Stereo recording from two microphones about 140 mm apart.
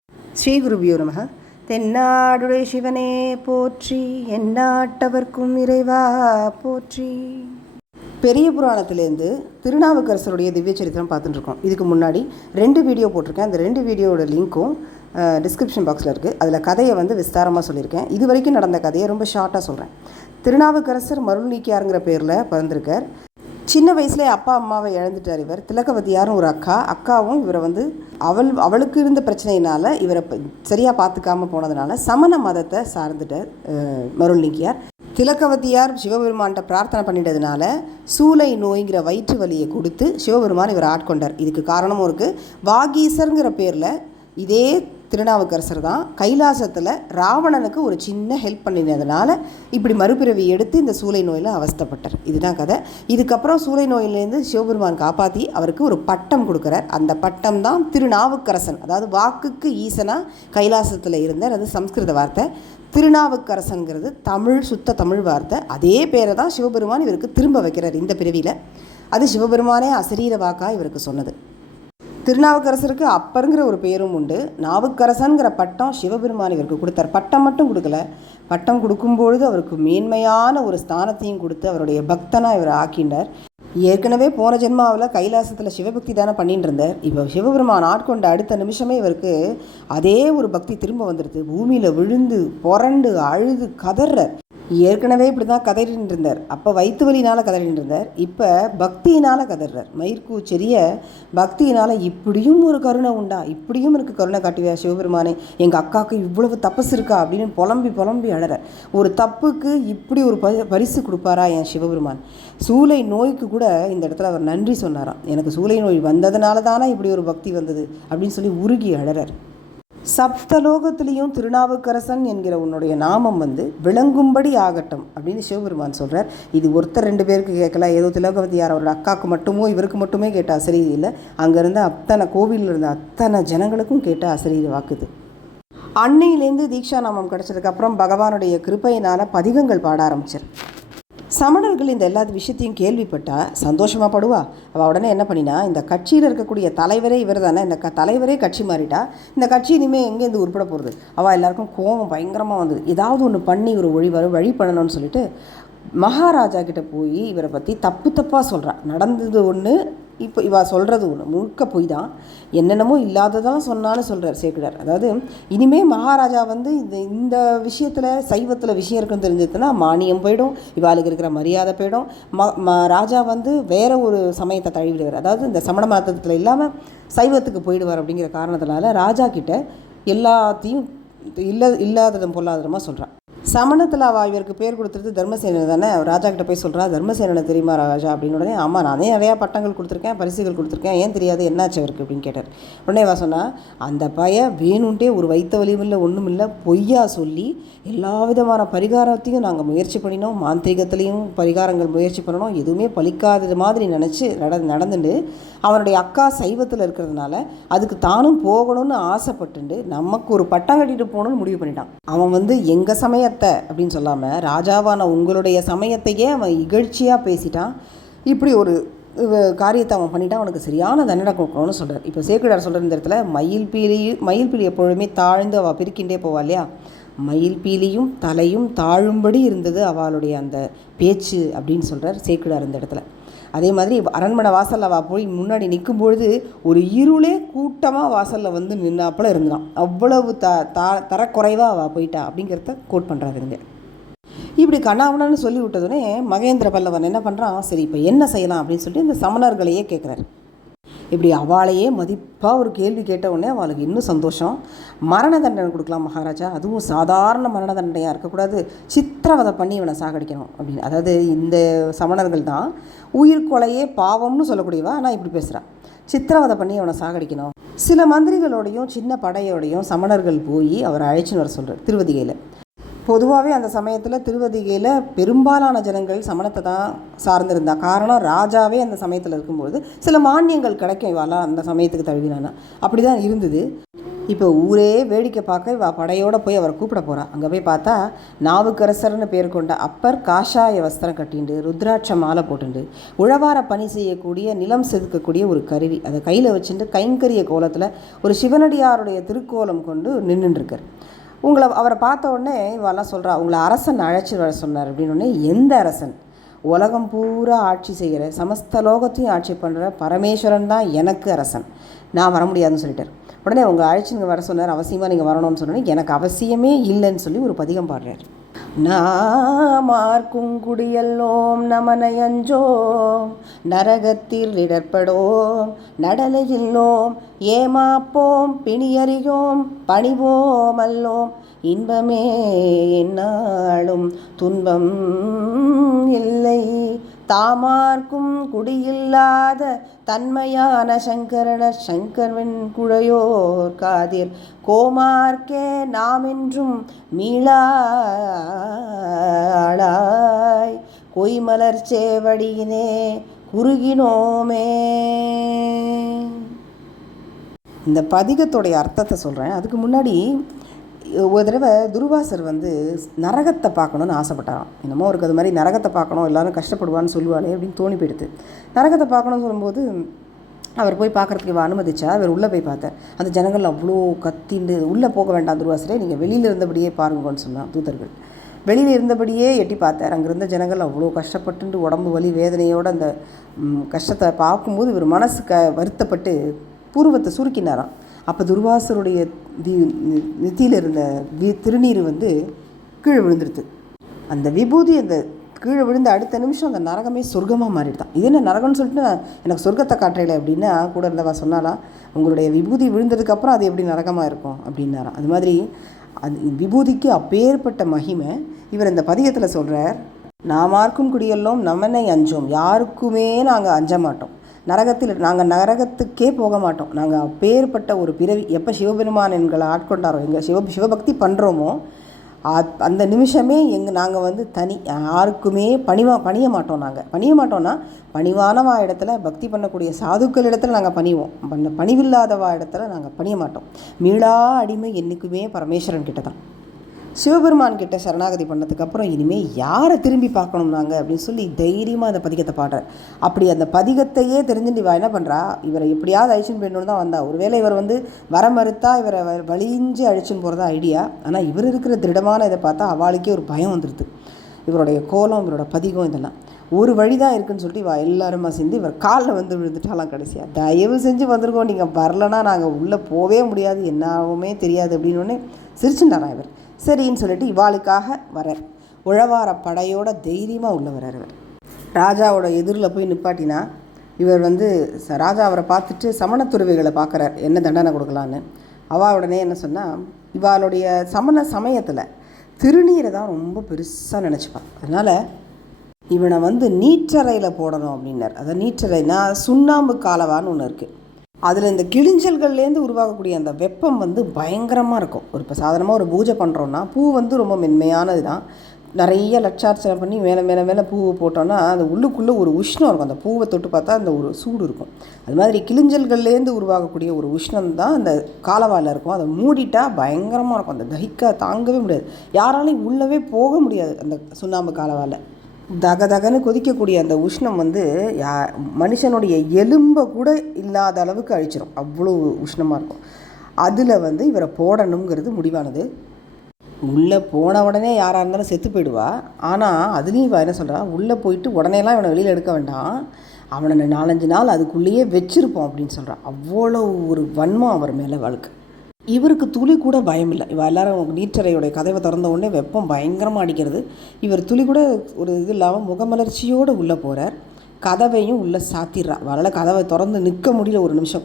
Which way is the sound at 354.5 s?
25° left (ahead or behind).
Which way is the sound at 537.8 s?
40° left (ahead or behind).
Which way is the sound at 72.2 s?
20° left (ahead or behind).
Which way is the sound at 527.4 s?
30° left (ahead or behind).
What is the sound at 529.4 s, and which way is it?
A woman's voice, 25° left (ahead or behind).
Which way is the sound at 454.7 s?
30° left (ahead or behind).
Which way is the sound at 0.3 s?
15° left (ahead or behind).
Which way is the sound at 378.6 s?
15° left (ahead or behind).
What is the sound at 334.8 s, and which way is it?
Music, 15° left (ahead or behind).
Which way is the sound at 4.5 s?
10° left (ahead or behind).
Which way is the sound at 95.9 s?
30° left (ahead or behind).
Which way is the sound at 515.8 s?
25° left (ahead or behind).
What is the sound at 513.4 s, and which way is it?
Speech, 5° left (ahead or behind).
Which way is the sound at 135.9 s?
30° left (ahead or behind).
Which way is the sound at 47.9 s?
30° left (ahead or behind).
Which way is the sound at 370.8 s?
15° left (ahead or behind).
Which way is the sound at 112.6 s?
35° left (ahead or behind).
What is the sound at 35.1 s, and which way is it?
A woman's voice, 35° left (ahead or behind).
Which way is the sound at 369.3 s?
15° right (ahead or behind).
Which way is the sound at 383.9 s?
20° left (ahead or behind).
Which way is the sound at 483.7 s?
25° left (ahead or behind).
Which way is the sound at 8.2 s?
30° left (ahead or behind).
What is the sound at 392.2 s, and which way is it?
A woman's voice, 35° left (ahead or behind).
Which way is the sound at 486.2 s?
15° left (ahead or behind).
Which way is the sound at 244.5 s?
30° left (ahead or behind).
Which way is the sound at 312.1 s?
25° left (ahead or behind).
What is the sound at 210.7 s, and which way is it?
A woman's voice, 15° left (ahead or behind).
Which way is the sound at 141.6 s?
40° left (ahead or behind).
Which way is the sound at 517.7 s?
15° left (ahead or behind).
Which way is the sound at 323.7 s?
30° left (ahead or behind).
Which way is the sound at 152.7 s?
20° left (ahead or behind).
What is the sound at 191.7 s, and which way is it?
A woman's voice, 35° left (ahead or behind).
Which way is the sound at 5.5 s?
20° left (ahead or behind).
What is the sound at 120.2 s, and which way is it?
A woman's voice, 25° left (ahead or behind).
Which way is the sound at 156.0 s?
25° left (ahead or behind).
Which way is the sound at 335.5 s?
10° left (ahead or behind).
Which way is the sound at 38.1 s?
20° left (ahead or behind).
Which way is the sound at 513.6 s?
30° left (ahead or behind).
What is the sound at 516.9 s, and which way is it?
A woman's voice, 40° left (ahead or behind).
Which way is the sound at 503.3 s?
25° left (ahead or behind).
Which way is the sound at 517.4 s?
Centre (ahead or behind).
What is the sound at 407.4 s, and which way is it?
A woman's voice, 25° left (ahead or behind).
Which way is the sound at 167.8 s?
30° left (ahead or behind).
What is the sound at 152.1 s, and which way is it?
A woman's voice, 30° left (ahead or behind).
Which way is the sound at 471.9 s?
10° left (ahead or behind).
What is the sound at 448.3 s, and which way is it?
A woman's voice, 30° left (ahead or behind).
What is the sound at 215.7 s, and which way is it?
A woman's voice, 35° left (ahead or behind).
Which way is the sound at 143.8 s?
35° left (ahead or behind).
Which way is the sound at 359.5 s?
25° left (ahead or behind).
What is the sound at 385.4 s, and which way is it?
A woman's voice, 15° left (ahead or behind).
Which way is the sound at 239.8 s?
30° left (ahead or behind).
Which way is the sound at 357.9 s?
25° left (ahead or behind).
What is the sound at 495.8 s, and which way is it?
A woman's voice, 15° left (ahead or behind).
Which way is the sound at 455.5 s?
35° left (ahead or behind).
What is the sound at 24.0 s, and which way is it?
A woman's voice, 25° left (ahead or behind).